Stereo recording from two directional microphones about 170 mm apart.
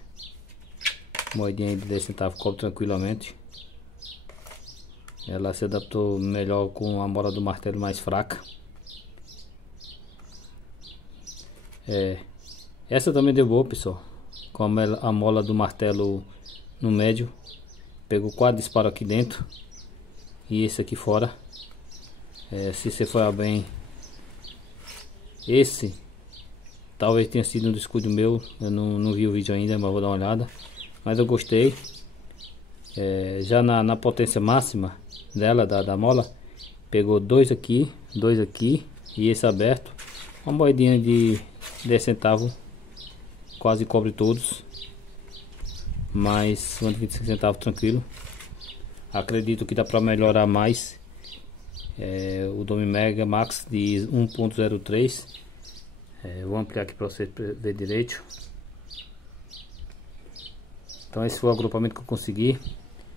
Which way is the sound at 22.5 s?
35° left (ahead or behind).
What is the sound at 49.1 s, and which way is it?
Speech, 35° left (ahead or behind).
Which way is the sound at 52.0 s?
40° left (ahead or behind).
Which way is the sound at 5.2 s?
35° left (ahead or behind).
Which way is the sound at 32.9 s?
35° left (ahead or behind).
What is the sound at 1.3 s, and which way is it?
Speech, 35° left (ahead or behind).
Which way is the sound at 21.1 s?
35° left (ahead or behind).